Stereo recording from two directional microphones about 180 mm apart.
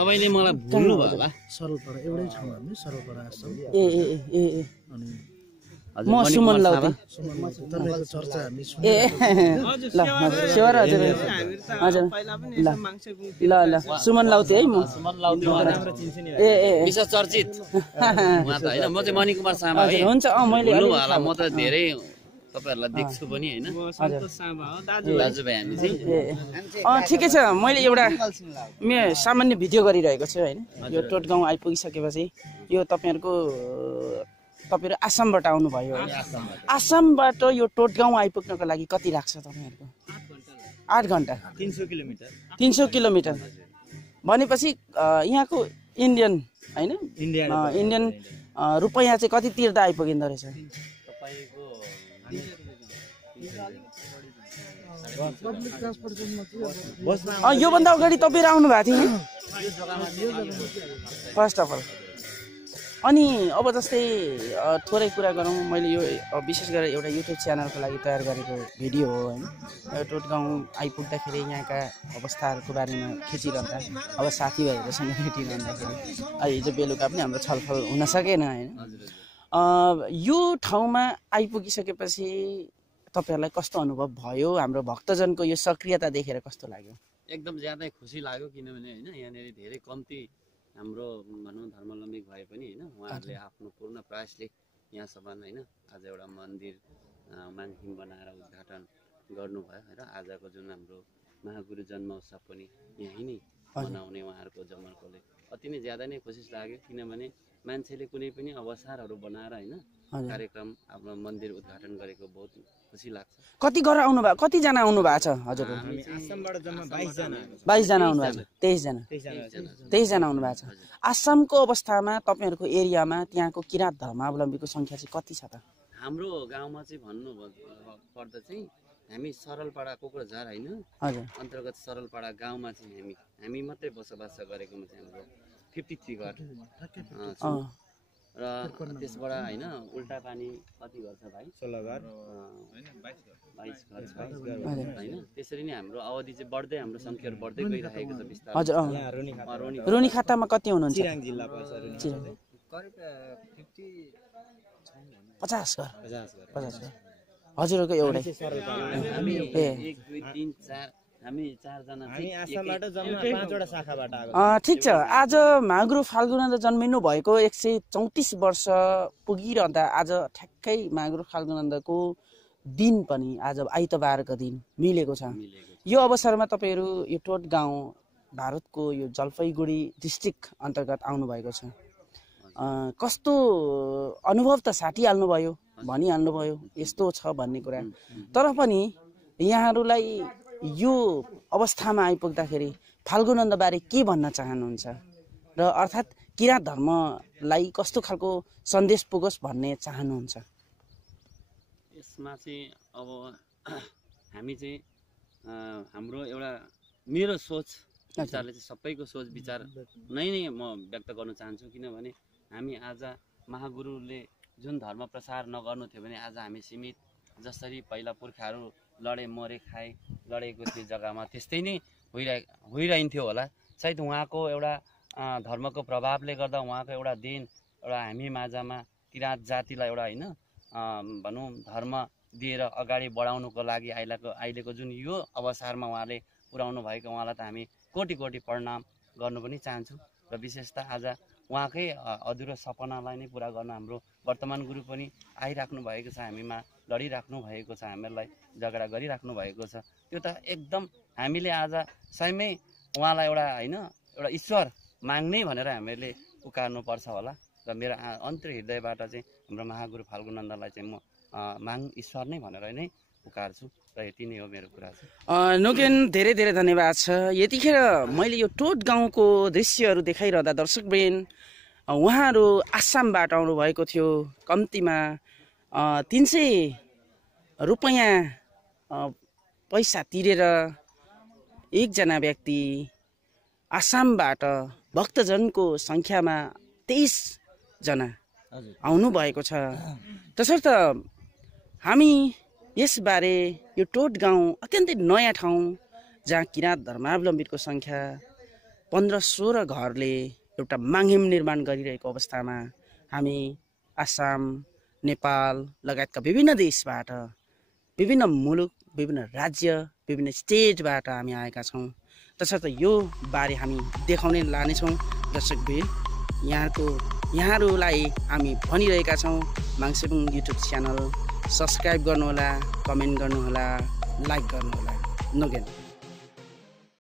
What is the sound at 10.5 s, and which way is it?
A man's voice, 25° right (ahead or behind).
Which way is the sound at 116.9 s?
40° left (ahead or behind).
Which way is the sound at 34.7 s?
20° left (ahead or behind).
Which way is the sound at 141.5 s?
45° left (ahead or behind).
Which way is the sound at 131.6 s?
5° right (ahead or behind).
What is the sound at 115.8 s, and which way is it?
A man's voice, 50° left (ahead or behind).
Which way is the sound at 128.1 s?
Centre (ahead or behind).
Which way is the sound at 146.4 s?
Centre (ahead or behind).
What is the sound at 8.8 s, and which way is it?
A man's voice, 30° right (ahead or behind).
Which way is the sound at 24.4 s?
35° left (ahead or behind).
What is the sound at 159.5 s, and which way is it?
A man's voice, 15° left (ahead or behind).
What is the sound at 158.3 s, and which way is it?
Speech, 50° left (ahead or behind).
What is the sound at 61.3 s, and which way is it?
Speech, 10° left (ahead or behind).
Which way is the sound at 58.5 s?
10° left (ahead or behind).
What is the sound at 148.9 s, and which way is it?
A man's voice, 35° left (ahead or behind).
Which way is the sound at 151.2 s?
45° left (ahead or behind).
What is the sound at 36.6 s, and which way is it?
Speech, 25° left (ahead or behind).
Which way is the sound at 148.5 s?
20° left (ahead or behind).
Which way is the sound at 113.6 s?
15° left (ahead or behind).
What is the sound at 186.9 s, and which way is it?
Speech, 20° left (ahead or behind).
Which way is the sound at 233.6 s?
10° left (ahead or behind).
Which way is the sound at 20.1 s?
30° right (ahead or behind).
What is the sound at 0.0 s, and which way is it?
A man's voice, 40° left (ahead or behind).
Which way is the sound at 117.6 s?
25° left (ahead or behind).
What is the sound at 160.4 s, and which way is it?
Speech, centre (ahead or behind).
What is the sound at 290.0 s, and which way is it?
A man's voice, 10° left (ahead or behind).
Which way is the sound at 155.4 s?
20° left (ahead or behind).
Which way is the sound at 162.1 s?
55° left (ahead or behind).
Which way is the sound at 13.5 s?
25° right (ahead or behind).